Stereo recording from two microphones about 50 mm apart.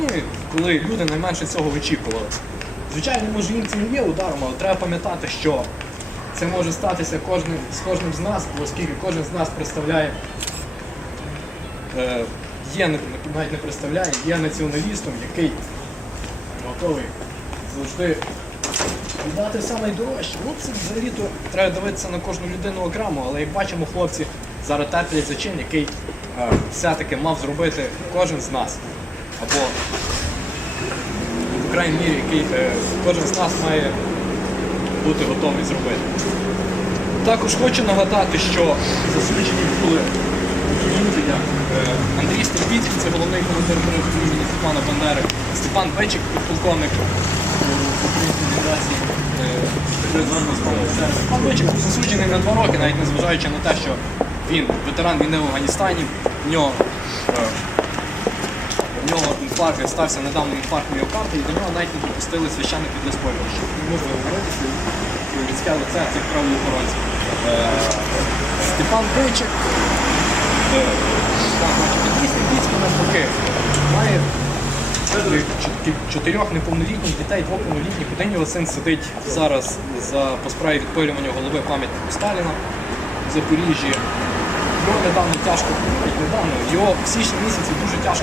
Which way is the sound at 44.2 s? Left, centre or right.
Centre.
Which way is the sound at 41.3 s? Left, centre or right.
Centre.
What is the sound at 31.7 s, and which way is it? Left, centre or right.
Speech, centre.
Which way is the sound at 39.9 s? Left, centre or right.
Centre.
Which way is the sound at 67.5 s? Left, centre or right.
Centre.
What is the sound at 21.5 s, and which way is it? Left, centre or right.
Speech, centre.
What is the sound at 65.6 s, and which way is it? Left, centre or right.
Speech, centre.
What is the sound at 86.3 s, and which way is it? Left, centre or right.
Speech, centre.